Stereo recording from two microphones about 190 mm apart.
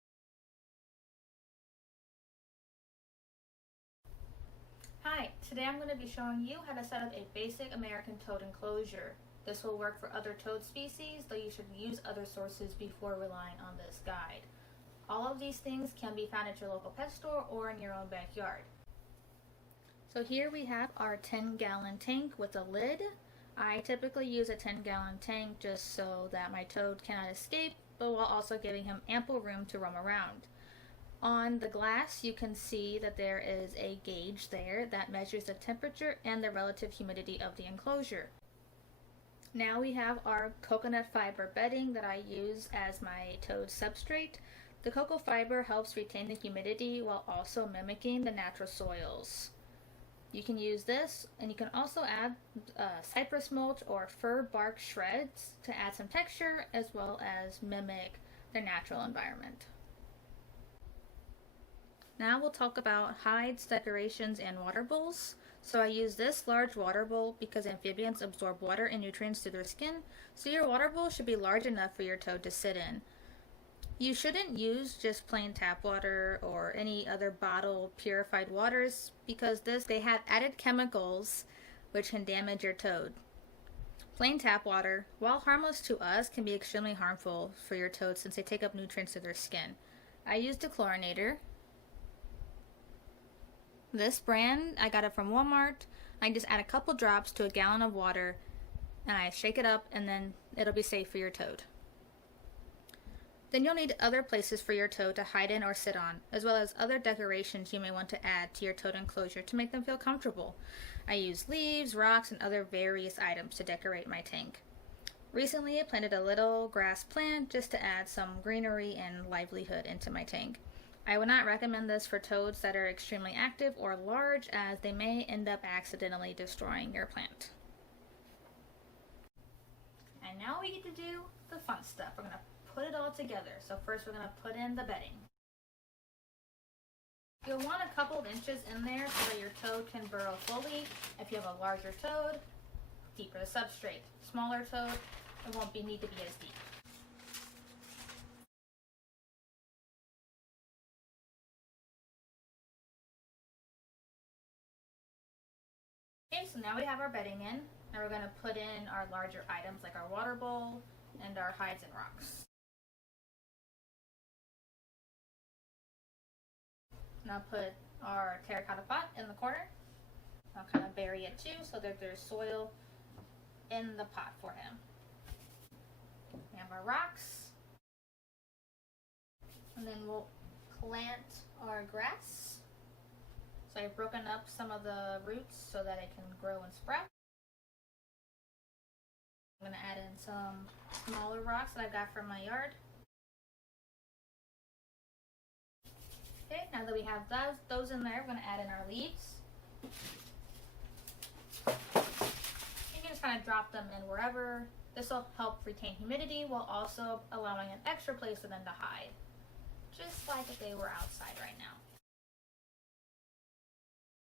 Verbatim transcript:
Hi, today I'm going to be showing you how to set up a basic American toad enclosure. This will work for other toad species, though you should use other sources before relying on this guide. All of these things can be found at your local pet store or in your own backyard. So here we have our ten gallon tank with a lid. I typically use a ten gallon tank just so that my toad cannot escape, but while also giving him ample room to roam around. On the glass, you can see that there is a gauge there that measures the temperature and the relative humidity of the enclosure. Now we have our coconut fiber bedding that I use as my toad substrate. The cocoa fiber helps retain the humidity while also mimicking the natural soils. You can use this, and you can also add uh, cypress mulch or fir bark shreds to add some texture as well as mimic the natural environment. Now we'll talk about hides, decorations, and water bowls. So I use this large water bowl because amphibians absorb water and nutrients through their skin, so your water bowl should be large enough for your toad to sit in. You shouldn't use just plain tap water or any other bottled purified waters because this they have added chemicals which can damage your toad. Plain tap water, while harmless to us, can be extremely harmful for your toad since they take up nutrients through their skin. I used a chlorinator. This brand, I got it from Walmart. I just add a couple drops to a gallon of water and I shake it up, and then it'll be safe for your toad. Then you'll need other places for your toad to hide in or sit on, as well as other decorations you may want to add to your toad enclosure to make them feel comfortable. I use leaves, rocks, and other various items to decorate my tank. Recently I planted a little grass plant just to add some greenery and livelihood into my tank. I would not recommend this for toads that are extremely active or large, as they may end up accidentally destroying your plant. And now we get to do the fun stuff. We're going to put it all together. So first we're going to put in the bedding. You'll want a couple of inches in there so that your toad can burrow fully. If you have a larger toad, deeper the substrate. Smaller toad, it won't be, need to be as deep. Okay, so now we have our bedding in. Now we're going to put in our larger items like our water bowl and our hides and rocks. Now put our terracotta pot in the corner. I'll kind of bury it too so that there's soil in the pot for him. We have our rocks. And then we'll plant our grass. So I've broken up some of the roots so that it can grow and sprout. I'm going to add in some smaller rocks that I got from my yard. Okay, now that we have those, those in there, we're going to add in our leaves. You can just kind of drop them in wherever. This will help retain humidity while also allowing an extra place for them to hide. Just like if they were outside right now.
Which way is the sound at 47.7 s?
60° left (ahead or behind).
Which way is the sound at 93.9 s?
55° left (ahead or behind).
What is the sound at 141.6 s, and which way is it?
Speech, 5° left (ahead or behind).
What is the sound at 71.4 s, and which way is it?
Speech, 60° left (ahead or behind).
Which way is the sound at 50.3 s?
60° left (ahead or behind).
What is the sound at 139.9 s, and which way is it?
Speech, 5° left (ahead or behind).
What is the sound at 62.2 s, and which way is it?
Speech, 60° left (ahead or behind).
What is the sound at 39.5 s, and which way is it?
Speech, 60° left (ahead or behind).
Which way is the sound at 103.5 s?
60° left (ahead or behind).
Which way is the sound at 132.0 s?
5° left (ahead or behind).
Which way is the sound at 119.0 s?
60° left (ahead or behind).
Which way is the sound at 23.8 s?
60° left (ahead or behind).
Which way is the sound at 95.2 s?
55° left (ahead or behind).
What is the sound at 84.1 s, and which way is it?
Speech, 55° left (ahead or behind).